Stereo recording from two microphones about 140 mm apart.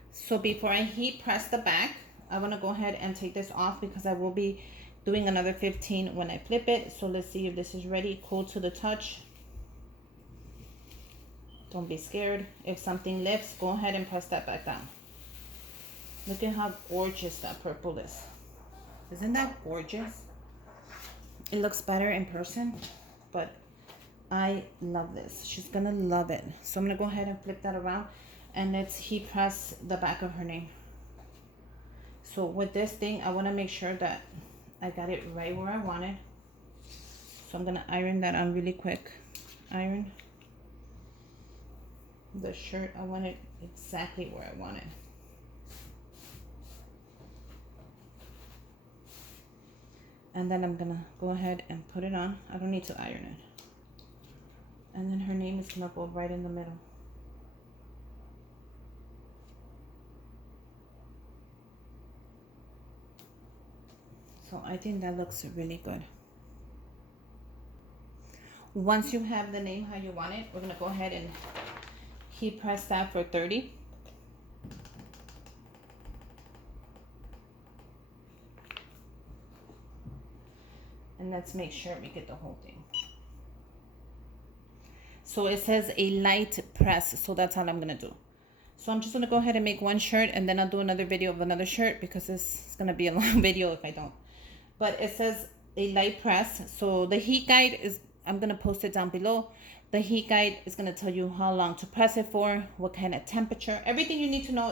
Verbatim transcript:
So before I heat press the back, I want to go ahead and take this off because I will be doing another fifteen when I flip it. So let's see if this is ready. Cool to the touch. Don't be scared. If something lifts, go ahead and press that back down. Look at how gorgeous that purple is. Isn't that gorgeous? It looks better in person, but I love this. She's gonna love it. So I'm gonna go ahead and flip that around and let's heat press the back of her name. So with this thing, I wanna make sure that I got it right where I want it. So I'm gonna iron that on really quick. Iron. The shirt, I want it exactly where I want it. And then I'm gonna go ahead and put it on. I don't need to iron it. And then her name is gonna go right in the middle. So I think that looks really good. Once you have the name how you want it, we're gonna go ahead and heat press that for thirty. And let's make sure we get the whole thing. So it says a light press, so that's all I'm gonna do. So I'm just gonna go ahead and make one shirt, and then I'll do another video of another shirt because this is gonna be a long video if I don't. But it says a light press. So the heat guide is, I'm gonna post it down below. The heat guide is gonna tell you how long to press it for, what kind of temperature, everything you need to know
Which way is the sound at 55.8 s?
50° right (ahead or behind).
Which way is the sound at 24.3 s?
75° right (ahead or behind).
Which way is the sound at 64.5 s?
80° right.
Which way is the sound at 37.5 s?
70° right (ahead or behind).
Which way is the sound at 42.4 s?
90° right.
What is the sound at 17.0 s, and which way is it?
Speech, 60° right (ahead or behind).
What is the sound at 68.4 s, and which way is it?
A woman's voice, 55° right (ahead or behind).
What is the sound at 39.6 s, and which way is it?
Speech, 80° right.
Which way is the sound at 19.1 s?
75° right (ahead or behind).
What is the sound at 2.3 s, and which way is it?
Speech, 65° right (ahead or behind).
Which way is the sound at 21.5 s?
40° right (ahead or behind).